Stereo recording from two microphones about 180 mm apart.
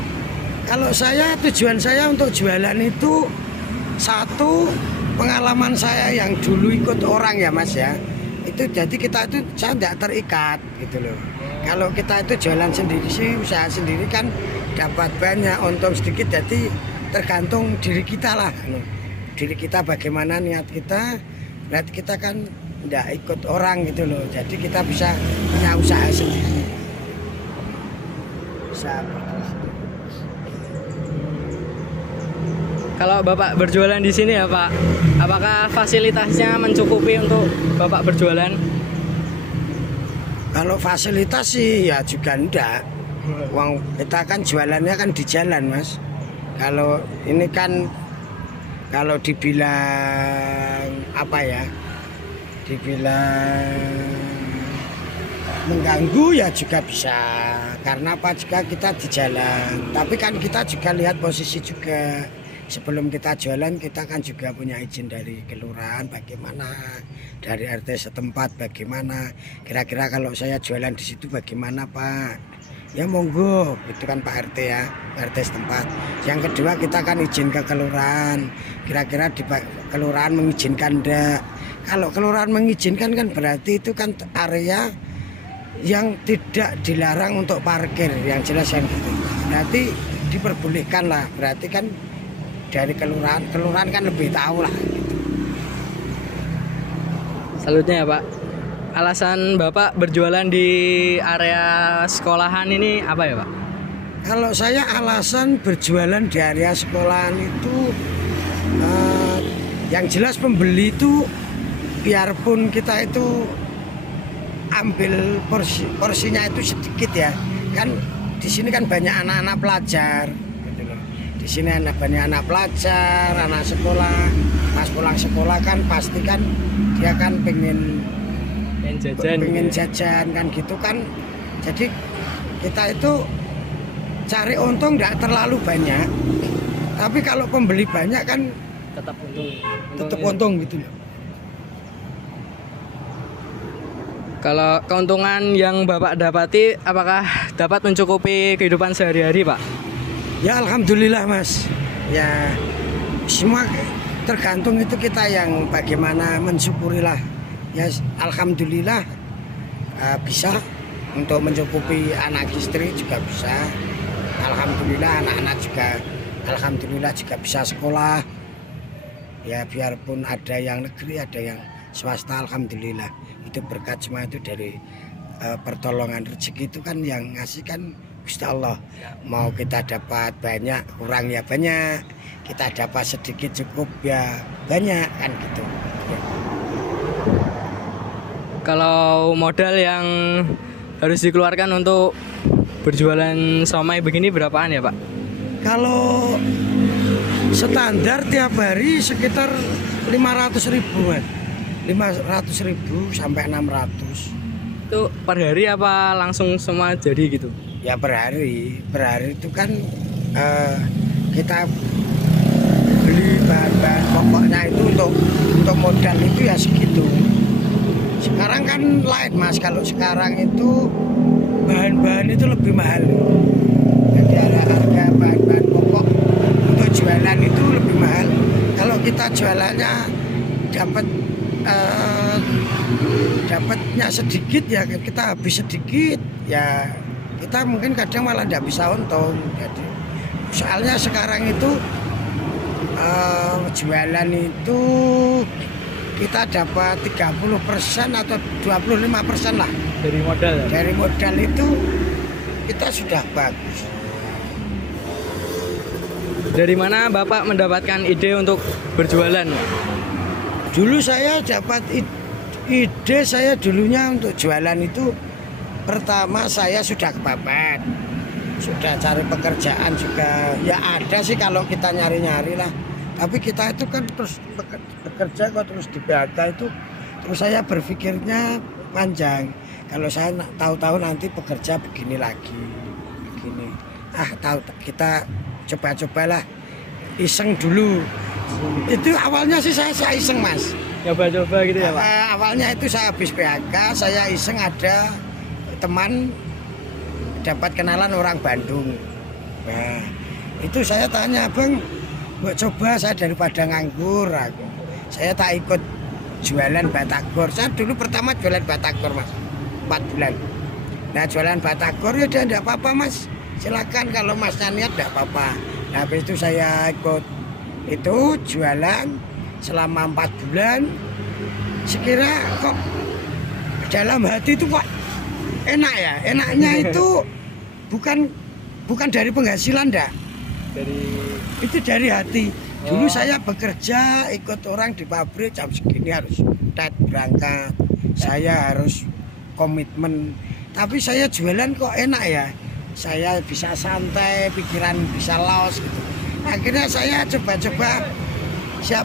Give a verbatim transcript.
Kalau saya, tujuan saya untuk jualan itu satu, pengalaman saya yang dulu ikut orang ya Mas ya. Itu jadi kita itu saya tidak terikat gitu loh. Kalau kita itu jualan sendiri sih, usaha sendiri kan dapat banyak, untung sedikit, jadi tergantung diri kita lah. Diri kita bagaimana niat kita, niat kita kan tidak ikut orang gitu loh. Jadi kita bisa punya usaha sendiri. Bisa. Kalau Bapak berjualan di sini ya Pak, apakah fasilitasnya mencukupi untuk Bapak berjualan? Kalau fasilitas sih ya juga enggak. Uang kita kan jualannya kan di jalan Mas. Kalau ini kan kalau dibilang apa ya? Dibilang mengganggu ya juga bisa. Karena apa juga kita di jalan. Tapi kan kita juga lihat posisi juga. Sebelum kita jualan kita kan juga punya izin dari kelurahan bagaimana, dari R T setempat bagaimana. Kira-kira kalau saya jualan di situ bagaimana Pak? Ya monggo, itu kan Pak R T ya, R T setempat. Yang kedua kita kan izin ke kelurahan. Kira-kira di kelurahan mengizinkan enggak? Kalau kelurahan mengizinkan kan berarti itu kan area yang tidak dilarang untuk parkir, yang jelas yang gitu. Berarti diperbolehkan lah, berarti kan dari kelurahan, kelurahan kan lebih tahu lah gitu. Selanjutnya ya Pak, alasan Bapak berjualan di area sekolahan ini apa ya Pak? Kalau saya alasan berjualan di area sekolahan itu uh, yang jelas pembeli itu biarpun kita itu ambil porsi, porsinya itu sedikit ya, kan di sini kan banyak anak-anak pelajar. Di sini ada banyak anak pelajar, anak sekolah. Pas pulang sekolah kan pasti kan dia kan pengen jajan, pengen jajan kan gitu kan. Jadi kita itu cari untung tidak terlalu banyak. Tapi kalau pembeli banyak kan tetap untung, tetap untung gitu loh. Kalau keuntungan yang Bapak dapati apakah dapat mencukupi kehidupan sehari-hari Pak? Ya alhamdulillah Mas. Ya semua tergantung itu kita yang bagaimana mensyukurilah. Ya alhamdulillah uh, bisa untuk mencukupi anak istri juga bisa. Alhamdulillah anak-anak juga alhamdulillah juga bisa sekolah. Ya biarpun ada yang negeri ada yang swasta, alhamdulillah. Itu berkat semua itu dari uh, pertolongan rezeki itu kan yang ngasih kan Gusti Allah. Mau kita dapat banyak kurang ya banyak. kita dapat sedikit cukup ya banyak kan gitu ya. Kalau modal yang harus dikeluarkan untuk berjualan somai begini berapaan ya Pak? Kalau standar tiap hari sekitar lima ratus ribu kan, lima ratus ribu sampai enam ratus. Itu per hari apa langsung semua jadi gitu? Ya per hari, per hari itu kan uh, kita beli bahan-bahan pokoknya itu untuk untuk modal itu ya segitu. Sekarang kan lain Mas, kalau sekarang itu bahan-bahan itu lebih mahal. Jadi ada harga bahan-bahan pokok untuk jualan itu lebih mahal. Kalau kita jualannya dapat uh, dapatnya sedikit ya kita habis sedikit ya kita mungkin kadang malah tidak bisa untung. Jadi soalnya sekarang itu uh, jualan itu kita dapat tiga puluh persen atau dua puluh lima persen lah dari modal. Dari modal itu kita sudah bagus. Dari mana Bapak mendapatkan ide untuk berjualan? Dulu saya dapat ide, saya dulunya untuk jualan itu pertama saya sudah kepepet, sudah cari pekerjaan juga ya ada sih kalau kita nyari-nyari lah. Tapi kita itu kan terus bekerja kok terus di P H K itu, terus saya berpikirnya panjang. Kalau saya tahu-tahu nanti bekerja begini lagi, begini. Ah tahu kita coba-cobalah iseng dulu. Itu awalnya sih saya, saya iseng Mas. Coba-coba gitu ya Pak? Uh, awalnya itu saya habis P H K, saya iseng ada teman dapat kenalan orang Bandung. Nah itu saya tanya, Bang, buat coba saya daripada nganggur aku. Saya tak ikut jualan batagor. Saya dulu pertama jualan batagor Mas, empat bulan. Nah jualan batagor ya udah enggak apa-apa Mas, silakan kalau Masnya niat enggak apa-apa. Nah habis itu saya ikut itu jualan selama empat bulan. Sekira kok dalam hati itu kok enak ya, enaknya itu bukan bukan dari penghasilan enggak, dari itu dari hati. Dulu oh. saya bekerja ikut orang di pabrik jam segini harus tet berangkat, saya harus komitmen. Tapi saya jualan kok enak ya, saya bisa santai, pikiran bisa los gitu. Akhirnya saya coba-coba siap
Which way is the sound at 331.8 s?
50° left (ahead or behind).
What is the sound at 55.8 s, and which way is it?
Speech, 45° left (ahead or behind).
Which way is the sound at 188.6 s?
65° left (ahead or behind).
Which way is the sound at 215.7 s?
55° left (ahead or behind).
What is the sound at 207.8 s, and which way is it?
A man's voice, 45° left (ahead or behind).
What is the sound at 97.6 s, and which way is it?
Speech, 55° left (ahead or behind).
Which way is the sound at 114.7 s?
55° left (ahead or behind).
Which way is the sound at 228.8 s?
50° left (ahead or behind).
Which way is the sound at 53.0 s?
65° left (ahead or behind).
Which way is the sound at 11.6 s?
55° left (ahead or behind).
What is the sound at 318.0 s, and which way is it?
Speech, 60° left (ahead or behind).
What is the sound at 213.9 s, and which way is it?
Speech, 60° left (ahead or behind).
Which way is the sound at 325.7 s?
60° left (ahead or behind).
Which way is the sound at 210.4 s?
65° left (ahead or behind).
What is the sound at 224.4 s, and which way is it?
Vehicle, 45° left (ahead or behind).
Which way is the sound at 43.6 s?
70° left (ahead or behind).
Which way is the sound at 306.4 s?
60° left (ahead or behind).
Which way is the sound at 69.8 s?
60° left (ahead or behind).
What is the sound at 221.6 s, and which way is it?
Speech, 50° left (ahead or behind).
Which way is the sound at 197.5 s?
60° left (ahead or behind).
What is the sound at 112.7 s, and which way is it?
Speech, 55° left (ahead or behind).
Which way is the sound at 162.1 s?
55° left (ahead or behind).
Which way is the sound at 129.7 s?
55° left (ahead or behind).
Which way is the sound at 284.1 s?
60° left (ahead or behind).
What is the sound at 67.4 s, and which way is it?
Speech, 60° left (ahead or behind).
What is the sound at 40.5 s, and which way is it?
Speech, 65° left (ahead or behind).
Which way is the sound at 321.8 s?
55° left (ahead or behind).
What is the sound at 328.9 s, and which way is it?
Speech, 55° left (ahead or behind).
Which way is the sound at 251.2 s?
55° left (ahead or behind).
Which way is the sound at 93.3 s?
55° left (ahead or behind).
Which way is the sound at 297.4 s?
55° left (ahead or behind).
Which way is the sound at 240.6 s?
60° left (ahead or behind).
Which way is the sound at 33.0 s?
55° left (ahead or behind).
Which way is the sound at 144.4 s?
65° left (ahead or behind).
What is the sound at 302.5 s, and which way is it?
Speech, 55° left (ahead or behind).